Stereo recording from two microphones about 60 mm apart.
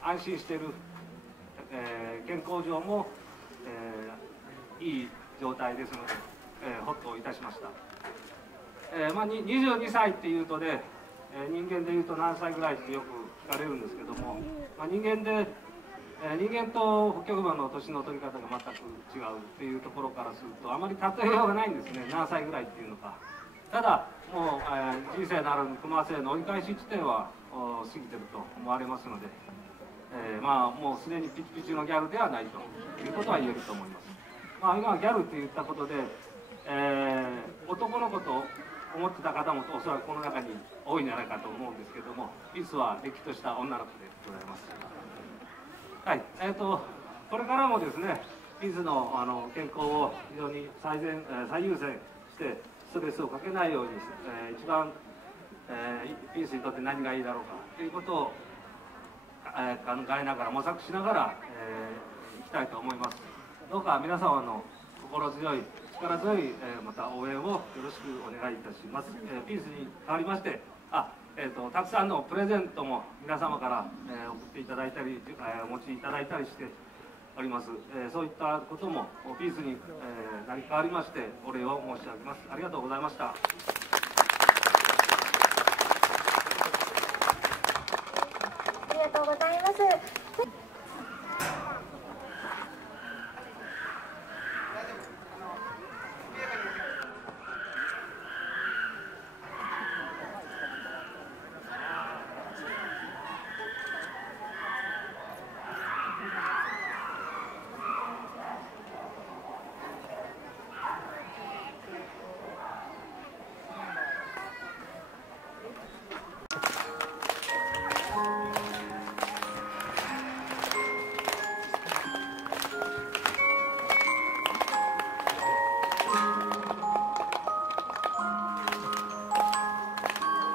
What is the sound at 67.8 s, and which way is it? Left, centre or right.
Speech, centre.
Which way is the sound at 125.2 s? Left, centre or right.
Right.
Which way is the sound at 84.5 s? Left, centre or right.
Left.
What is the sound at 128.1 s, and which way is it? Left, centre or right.
Music, right.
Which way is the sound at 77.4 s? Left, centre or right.
Centre.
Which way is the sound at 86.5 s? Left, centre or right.
Right.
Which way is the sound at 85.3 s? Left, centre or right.
Right.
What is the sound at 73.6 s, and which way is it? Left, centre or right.
A man's voice, right.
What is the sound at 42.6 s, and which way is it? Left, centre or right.
A man's voice, centre.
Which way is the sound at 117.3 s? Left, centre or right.
Right.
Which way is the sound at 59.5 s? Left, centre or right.
Right.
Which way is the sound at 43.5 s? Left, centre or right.
Centre.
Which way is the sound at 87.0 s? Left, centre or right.
Right.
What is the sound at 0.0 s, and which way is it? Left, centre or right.
A man's voice, centre.